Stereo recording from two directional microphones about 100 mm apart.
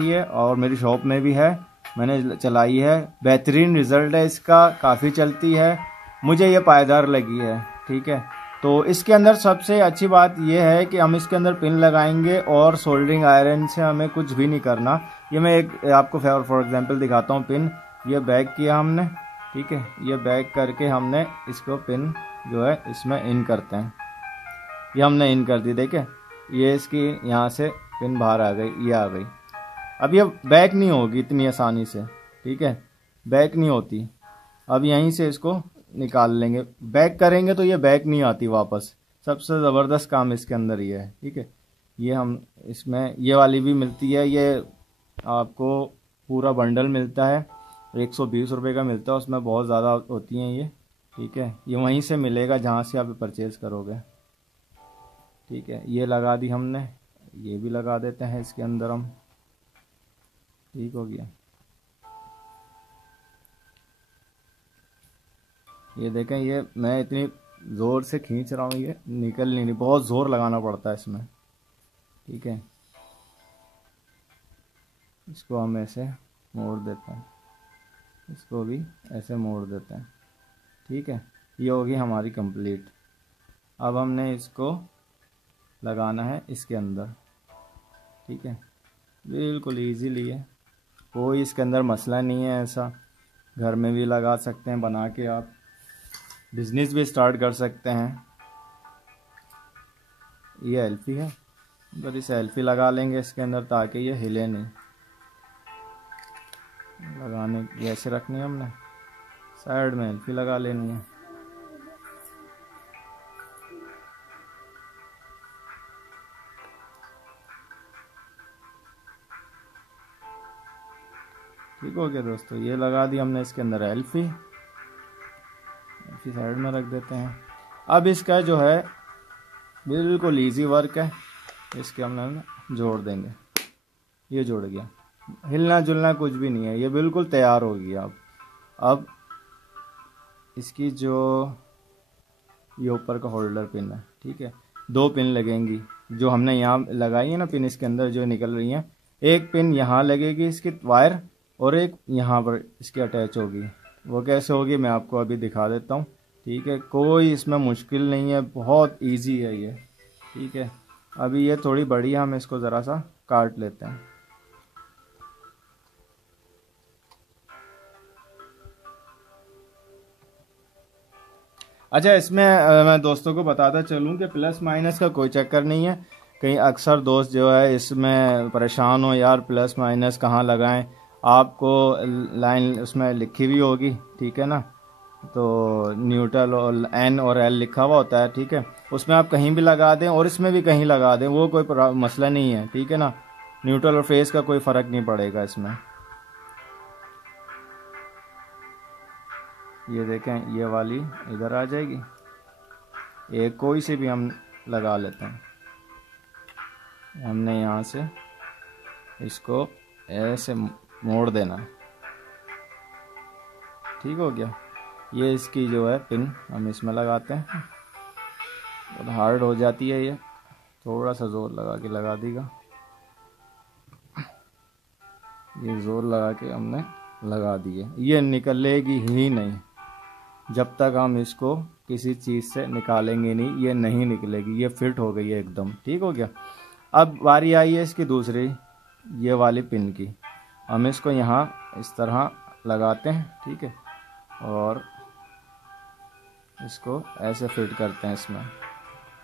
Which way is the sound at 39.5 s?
65° right (ahead or behind).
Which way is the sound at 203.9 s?
35° right (ahead or behind).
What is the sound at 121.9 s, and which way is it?
Speech, 45° right (ahead or behind).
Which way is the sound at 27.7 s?
5° left (ahead or behind).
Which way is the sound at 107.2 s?
55° right (ahead or behind).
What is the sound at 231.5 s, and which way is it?
Speech, 40° right (ahead or behind).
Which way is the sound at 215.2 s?
55° right (ahead or behind).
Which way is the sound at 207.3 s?
70° right (ahead or behind).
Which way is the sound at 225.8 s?
30° right (ahead or behind).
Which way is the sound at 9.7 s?
50° right (ahead or behind).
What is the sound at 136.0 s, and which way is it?
Speech, 35° right (ahead or behind).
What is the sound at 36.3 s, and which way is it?
Speech, 45° right (ahead or behind).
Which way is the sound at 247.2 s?
45° right (ahead or behind).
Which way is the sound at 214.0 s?
75° right (ahead or behind).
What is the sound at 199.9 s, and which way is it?
Speech, 35° right (ahead or behind).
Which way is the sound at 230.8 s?
70° right (ahead or behind).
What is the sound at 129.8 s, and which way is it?
Speech, 40° right (ahead or behind).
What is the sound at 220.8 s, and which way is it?
Speech, 40° right (ahead or behind).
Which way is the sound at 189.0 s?
60° right (ahead or behind).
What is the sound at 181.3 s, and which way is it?
A man's voice, 55° right (ahead or behind).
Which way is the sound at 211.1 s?
70° right (ahead or behind).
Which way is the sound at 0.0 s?
45° right (ahead or behind).